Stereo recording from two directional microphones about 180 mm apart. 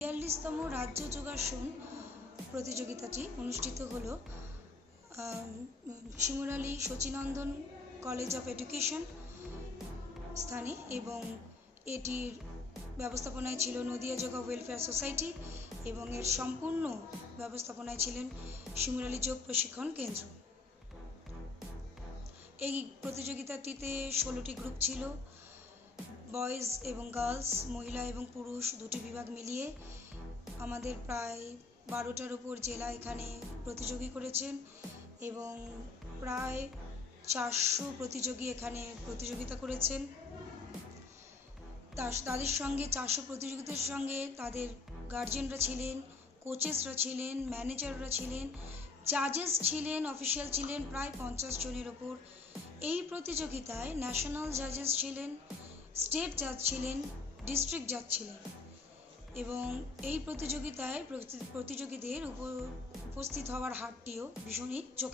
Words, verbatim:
বিয়াল্লিশতম রাজ্য যোগাসন প্রতিযোগিতাটি অনুষ্ঠিত হলো Shimurali Shachinandan college of education স্থানে এবং এটির ব্যবস্থাপনায় ছিল নদিয়া যোগা ওয়েলফেয়ার সোসাইটি এবং এর সম্পূর্ণ ব্যবস্থাপনায় ছিলেন শিমুরালী যোগ প্রশিক্ষণ কেন্দ্র। এই প্রতিযোগিতাটিতে ষোলোটি গ্রুপ ছিল, বয়েজ এবং গার্লস, মহিলা এবং পুরুষ দুটি বিভাগ মিলিয়ে আমাদের প্রায় বারোটার উপর জেলা এখানে প্রতিযোগী করেছেন এবং প্রায় চারশো প্রতিযোগী এখানে প্রতিযোগিতা করেছেন। তাদের সঙ্গে চারশো প্রতিযোগিতার সঙ্গে তাদের গার্জিয়ানরা ছিলেন, কোচেসরা ছিলেন, ম্যানেজাররা ছিলেন, জাজেস ছিলেন, অফিসিয়াল ছিলেন প্রায় পঞ্চাশ জনের ওপর। এই প্রতিযোগিতায় ন্যাশনাল জাজেস ছিলেন, স্টেট জাজ ছিলেন, ডিস্ট্রিক্ট জাজ ছিলেন এবং এই প্রতিযোগিতায় প্রতিযোগীদের উপস্থিত হওয়ার হারটিও ভীষণই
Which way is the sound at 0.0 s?
10° right (ahead or behind).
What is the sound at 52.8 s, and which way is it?
Music, 10° right (ahead or behind).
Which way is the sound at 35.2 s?
20° right (ahead or behind).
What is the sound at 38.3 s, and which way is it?
A woman's voice, 10° right (ahead or behind).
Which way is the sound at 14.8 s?
35° right (ahead or behind).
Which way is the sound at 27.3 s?
35° right (ahead or behind).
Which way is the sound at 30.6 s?
15° right (ahead or behind).